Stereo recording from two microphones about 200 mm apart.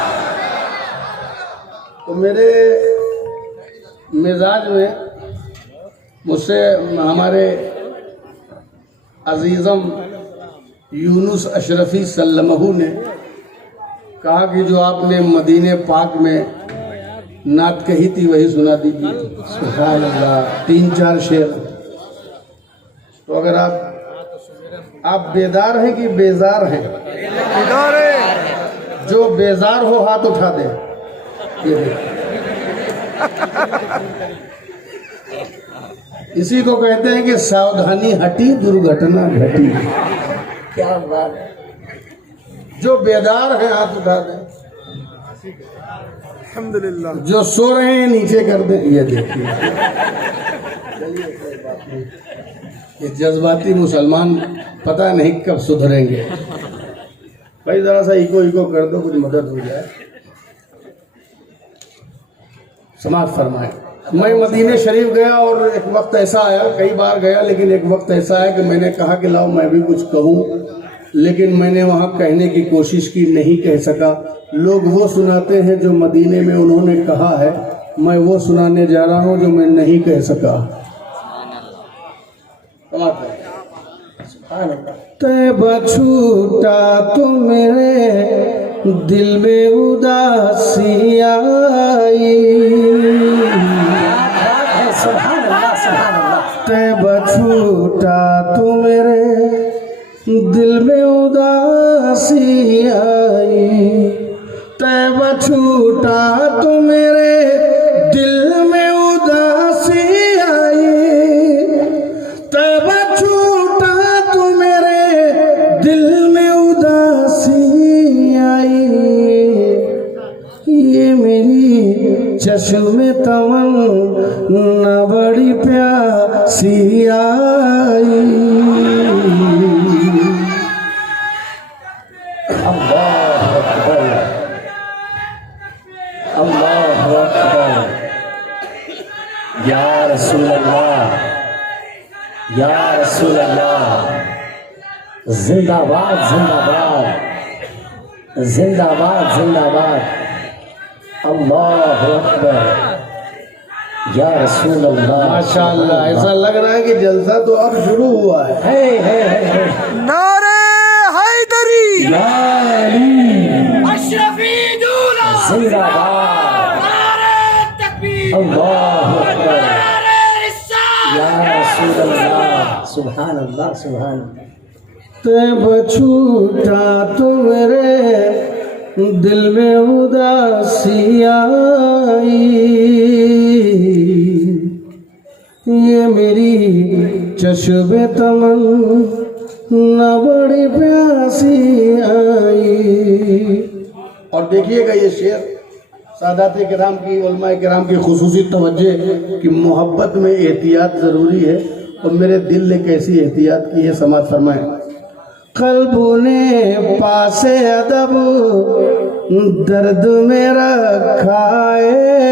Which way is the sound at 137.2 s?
45° left (ahead or behind).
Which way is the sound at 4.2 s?
50° right (ahead or behind).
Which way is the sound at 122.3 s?
50° right (ahead or behind).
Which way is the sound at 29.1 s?
50° right (ahead or behind).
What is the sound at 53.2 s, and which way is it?
A man's voice, 50° right (ahead or behind).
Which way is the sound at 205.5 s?
45° right (ahead or behind).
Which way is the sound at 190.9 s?
50° right (ahead or behind).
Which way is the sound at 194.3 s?
50° right (ahead or behind).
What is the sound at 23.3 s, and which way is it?
A man's voice, 50° right (ahead or behind).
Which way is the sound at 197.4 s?
50° right (ahead or behind).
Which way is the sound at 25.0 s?
50° right (ahead or behind).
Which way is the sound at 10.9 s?
50° right (ahead or behind).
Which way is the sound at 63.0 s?
50° right (ahead or behind).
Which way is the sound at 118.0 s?
50° right (ahead or behind).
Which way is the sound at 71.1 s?
50° right (ahead or behind).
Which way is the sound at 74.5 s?
50° right (ahead or behind).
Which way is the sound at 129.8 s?
50° left (ahead or behind).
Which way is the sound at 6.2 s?
50° right (ahead or behind).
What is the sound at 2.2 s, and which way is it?
A man's voice, 50° right (ahead or behind).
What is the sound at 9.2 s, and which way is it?
A man's voice, 50° right (ahead or behind).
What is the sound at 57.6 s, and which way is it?
A man's voice, 50° right (ahead or behind).